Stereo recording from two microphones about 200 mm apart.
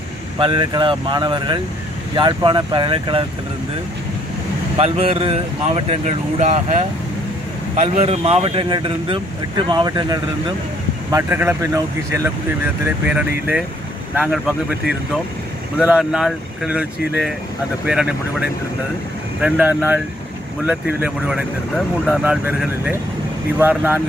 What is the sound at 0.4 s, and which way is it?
Speech, 25° right (ahead or behind).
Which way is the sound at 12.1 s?
10° right (ahead or behind).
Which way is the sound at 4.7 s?
30° right (ahead or behind).